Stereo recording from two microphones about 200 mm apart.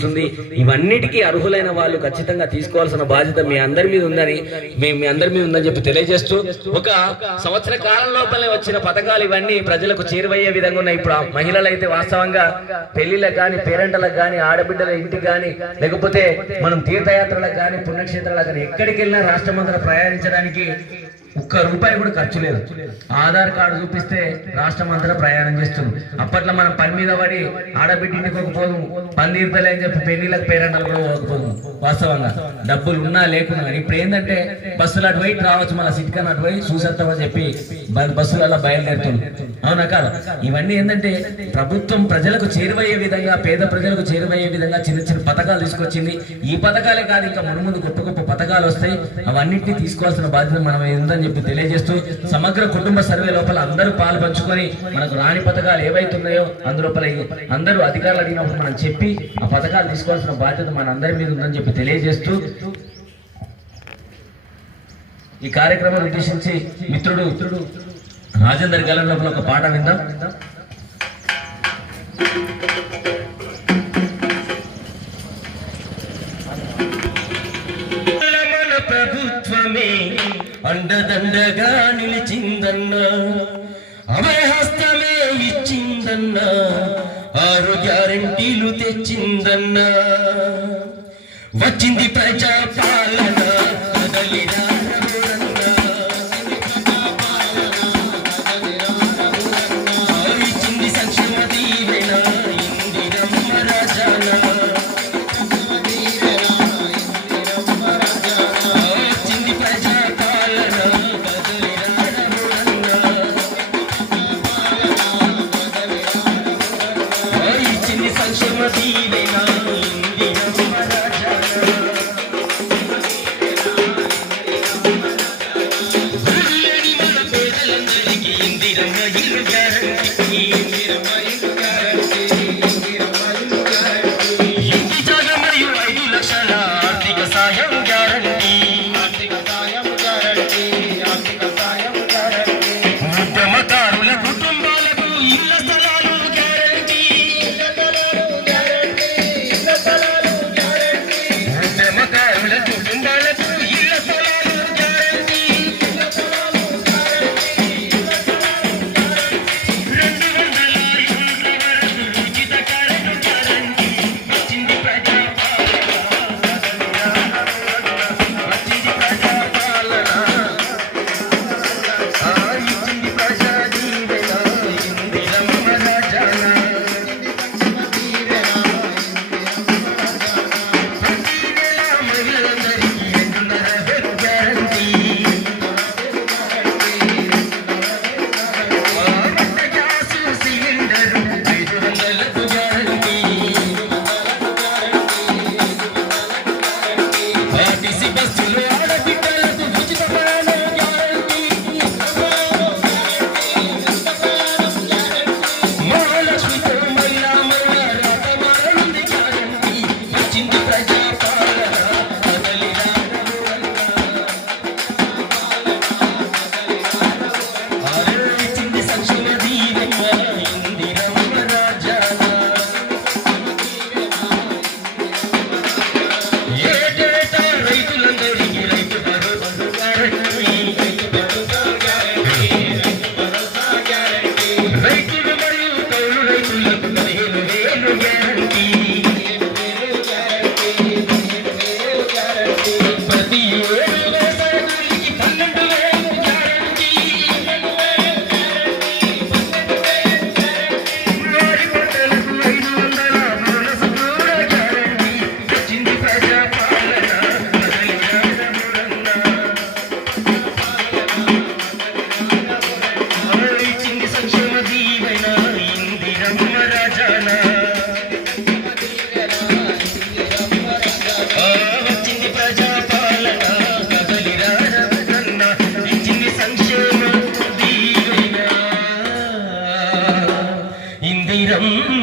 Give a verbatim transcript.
ఇవన్నిటికీ అర్హులైన వాళ్ళు ఖచ్చితంగా తీసుకోవాల్సిన బాధ్యత మీ అందరి మీద ఉందని మేము మీ అందరి మీద ఉందని చెప్పి తెలియజేస్తూ, ఒక సంవత్సర కాలం లోపలనే వచ్చిన పథకాలు ఇవన్నీ ప్రజలకు చేరువయ్యే విధంగా ఉన్నాయి. ఇప్పుడు మహిళలు అయితే వాస్తవంగా పెళ్లిళ్ళకు కానీ, పేరెంటలకు కానీ, ఆడబిడ్డల ఇంటికి కానీ, లేకపోతే మనం తీర్థయాత్రలకు కానీ, పుణ్యక్షేత్రాలకు కానీ ఎక్కడికి వెళ్ళినా రాష్ట్రం అంతా ప్రయాణించడానికి ఒక్క రూపాయి కూడా ఖర్చు లేదు. ఆధార్ కార్డు చూపిస్తే రాష్ట్రం అంతా ప్రయాణం చేస్తుంది. అప్పట్లో మనం పని మీద పడి ఆడబిడ్డ ఇంటికి పోకపోదు, పని తీర్థలే అని చెప్పి పెళ్లిళ్ళకి పేరెంటలు కూడా పోకపోదు. వాస్తవంగా డబ్బులు ఉన్నా లేకున్నా కానీ ఇప్పుడు ఏంటంటే బస్సులు అటు పోయి రావచ్చు, మళ్ళీ సిట్కన్ అటు పోయి చూసేస్తామని చెప్పి బస్సులలో బయలుదేరుతుంది. అవునా కాదు? ఇవన్నీ ఏంటంటే ప్రభుత్వం ప్రజలకు చేరువయ్యే విధంగా, పేద ప్రజలకు చేరువయ్యే విధంగా చిన్న చిన్న పథకాలు తీసుకొచ్చింది. ఈ పథకాలే కాదు, ఇంకా ముందు ముందు గొప్ప గొప్ప పథకాలు వస్తాయి. అవన్నింటినీ తీసుకోవాల్సిన బాధ్యత మనం ఉందని చెప్పి తెలియజేస్తూ, సమగ్ర కుటుంబ సర్వే లోపల అందరూ పాలు పంచుకొని మనకు రాని పథకాలు ఏవైతున్నాయో అందులోపల అందరూ అధికారులు అడిగినప్పుడు మనం చెప్పి ఆ పథకాలు తీసుకోవాల్సిన బాధ్యత మన అందరి మీద ఉందని చెప్పి తెలియజేస్తూ, ఈ కార్యక్రమం ఉద్దేశించి మిత్రుడు రాజేందర్ గలం లోపల ఒక పాట విందాం. ప్రభుత్వమే అండదండగా నిలిచిందన్నా, అభయహస్తమే ఇచ్చిందన్నా, ఆరు గ్యారెంటీలు తెచ్చిందన్నా, వచ్చింది ప్రజా పాలన కదలిరా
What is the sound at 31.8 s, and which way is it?
A man's voice, 60° right (ahead or behind).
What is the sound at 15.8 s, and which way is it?
A man's voice, 15° right (ahead or behind).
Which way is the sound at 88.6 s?
50° right (ahead or behind).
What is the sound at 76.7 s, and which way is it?
Music, centre (ahead or behind).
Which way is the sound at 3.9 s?
30° left (ahead or behind).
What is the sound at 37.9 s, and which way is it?
A man's voice, 25° right (ahead or behind).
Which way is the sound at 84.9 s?
60° right (ahead or behind).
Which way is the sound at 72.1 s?
Centre (ahead or behind).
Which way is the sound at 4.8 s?
50° left (ahead or behind).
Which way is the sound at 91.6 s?
65° right (ahead or behind).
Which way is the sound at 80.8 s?
70° right (ahead or behind).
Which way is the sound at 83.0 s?
55° right (ahead or behind).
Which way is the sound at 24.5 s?
50° right (ahead or behind).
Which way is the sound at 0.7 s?
35° left (ahead or behind).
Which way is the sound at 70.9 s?
Centre (ahead or behind).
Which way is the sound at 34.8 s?
60° right (ahead or behind).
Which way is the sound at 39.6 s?
70° right (ahead or behind).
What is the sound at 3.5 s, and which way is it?
A man's voice, 50° left (ahead or behind).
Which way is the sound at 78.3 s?
50° right (ahead or behind).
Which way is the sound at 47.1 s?
65° right (ahead or behind).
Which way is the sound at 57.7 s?
45° right (ahead or behind).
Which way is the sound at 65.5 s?
50° right (ahead or behind).